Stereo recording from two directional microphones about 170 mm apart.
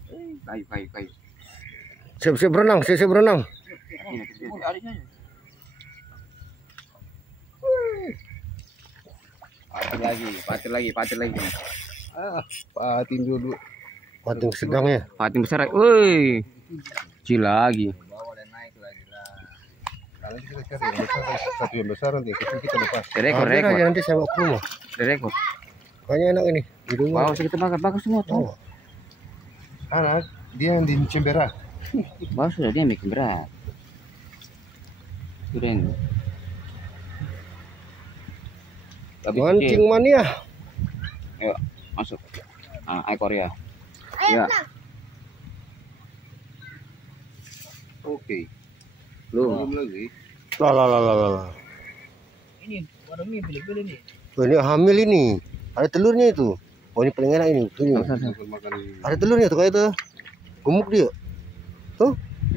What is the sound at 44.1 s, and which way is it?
A child's voice, 40° right (ahead or behind).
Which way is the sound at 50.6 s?
5° right (ahead or behind).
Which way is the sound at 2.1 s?
10° left (ahead or behind).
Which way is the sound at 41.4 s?
40° left (ahead or behind).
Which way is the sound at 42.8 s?
40° left (ahead or behind).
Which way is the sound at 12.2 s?
45° left (ahead or behind).